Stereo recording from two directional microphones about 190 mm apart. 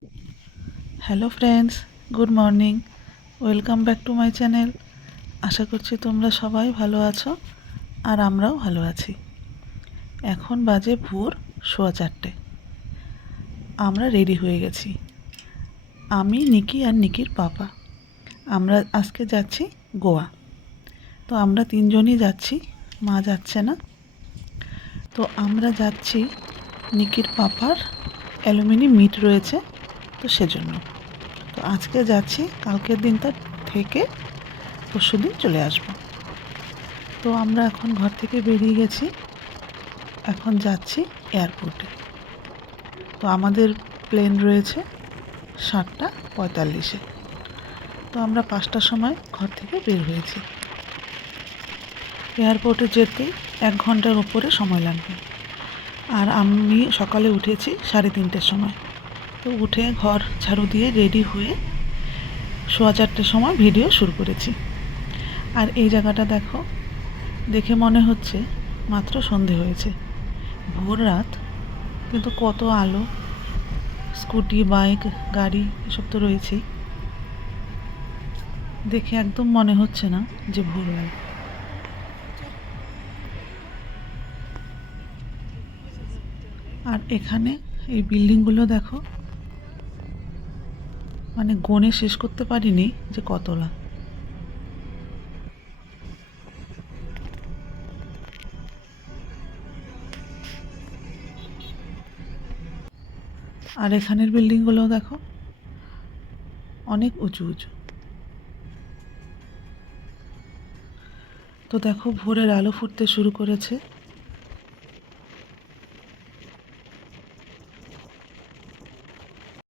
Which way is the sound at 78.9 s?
25° left (ahead or behind).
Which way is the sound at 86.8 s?
30° left (ahead or behind).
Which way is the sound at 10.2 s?
30° left (ahead or behind).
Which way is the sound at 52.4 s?
35° left (ahead or behind).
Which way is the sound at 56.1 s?
35° left (ahead or behind).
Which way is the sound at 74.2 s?
25° left (ahead or behind).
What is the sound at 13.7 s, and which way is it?
Speech, 25° left (ahead or behind).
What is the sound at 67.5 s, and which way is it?
Speech, 30° left (ahead or behind).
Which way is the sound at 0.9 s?
35° left (ahead or behind).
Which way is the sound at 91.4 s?
25° left (ahead or behind).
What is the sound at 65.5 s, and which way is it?
Speech, 30° left (ahead or behind).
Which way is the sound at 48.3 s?
25° left (ahead or behind).